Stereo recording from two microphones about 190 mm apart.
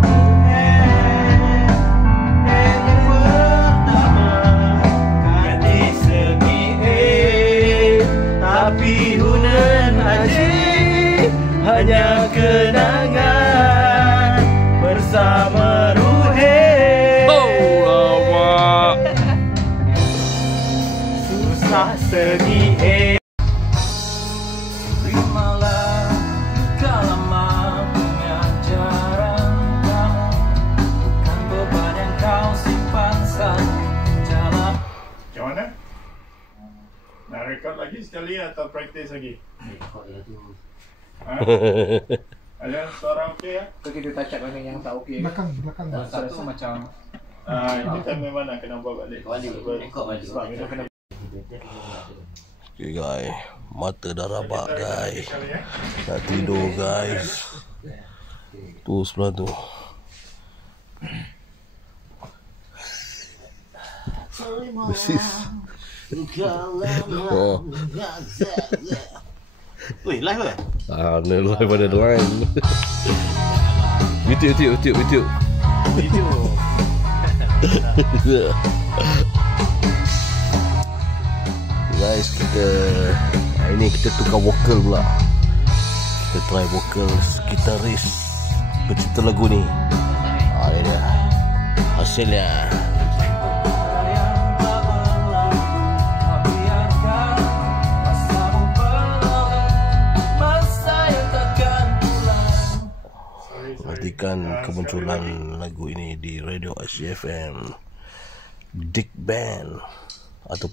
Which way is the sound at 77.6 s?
35° left (ahead or behind).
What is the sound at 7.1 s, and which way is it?
Music, 5° left (ahead or behind).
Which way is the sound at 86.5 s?
10° left (ahead or behind).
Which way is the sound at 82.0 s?
15° left (ahead or behind).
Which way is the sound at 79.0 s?
55° left (ahead or behind).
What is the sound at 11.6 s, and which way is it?
Music, centre (ahead or behind).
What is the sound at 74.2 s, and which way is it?
Speech, 50° left (ahead or behind).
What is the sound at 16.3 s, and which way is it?
Music, centre (ahead or behind).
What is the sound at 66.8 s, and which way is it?
Music, 60° left (ahead or behind).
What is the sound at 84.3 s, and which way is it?
Speech, 15° left (ahead or behind).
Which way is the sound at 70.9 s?
70° left (ahead or behind).